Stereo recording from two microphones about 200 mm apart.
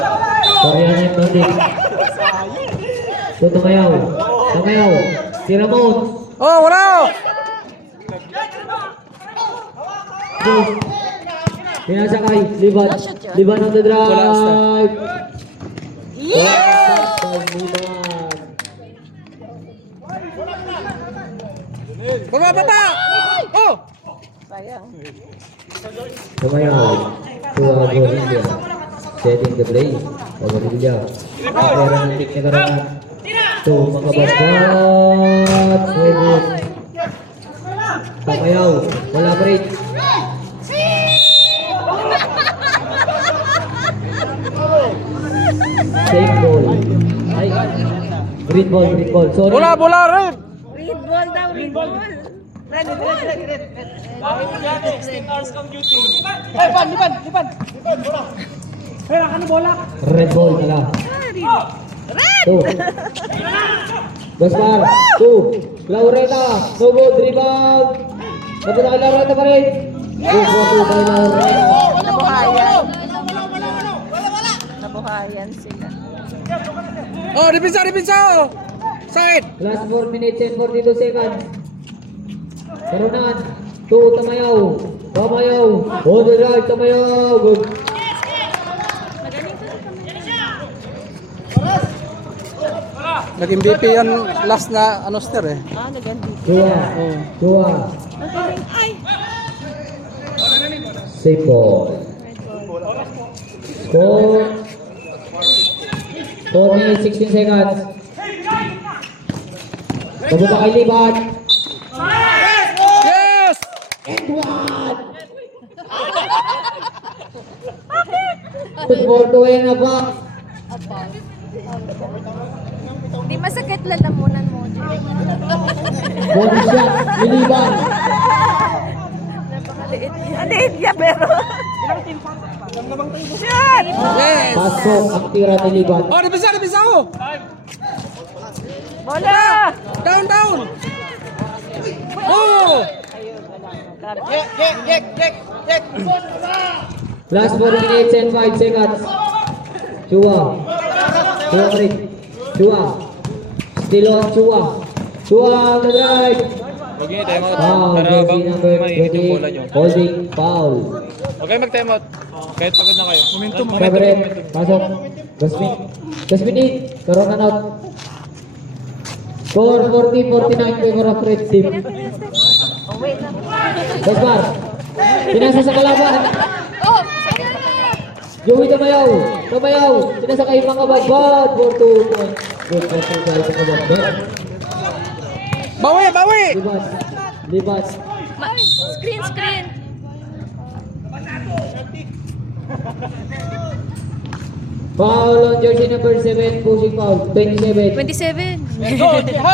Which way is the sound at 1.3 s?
35° right (ahead or behind).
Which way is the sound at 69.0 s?
25° right (ahead or behind).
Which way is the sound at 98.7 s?
30° left (ahead or behind).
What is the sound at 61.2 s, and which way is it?
Slam, 55° left (ahead or behind).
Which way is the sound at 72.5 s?
30° left (ahead or behind).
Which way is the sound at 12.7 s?
25° right (ahead or behind).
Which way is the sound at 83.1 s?
55° right (ahead or behind).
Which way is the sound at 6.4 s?
10° right (ahead or behind).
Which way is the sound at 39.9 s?
50° right (ahead or behind).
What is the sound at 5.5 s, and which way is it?
Mantra, 45° right (ahead or behind).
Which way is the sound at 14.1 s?
50° right (ahead or behind).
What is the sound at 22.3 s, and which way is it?
Speech, 55° right (ahead or behind).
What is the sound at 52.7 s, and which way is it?
A man's voice, 60° left (ahead or behind).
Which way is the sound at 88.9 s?
35° left (ahead or behind).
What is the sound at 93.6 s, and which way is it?
Speech, 15° right (ahead or behind).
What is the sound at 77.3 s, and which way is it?
A man's voice, 50° right (ahead or behind).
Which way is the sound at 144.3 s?
35° left (ahead or behind).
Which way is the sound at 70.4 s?
25° left (ahead or behind).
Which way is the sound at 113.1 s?
50° right (ahead or behind).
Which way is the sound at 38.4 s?
45° right (ahead or behind).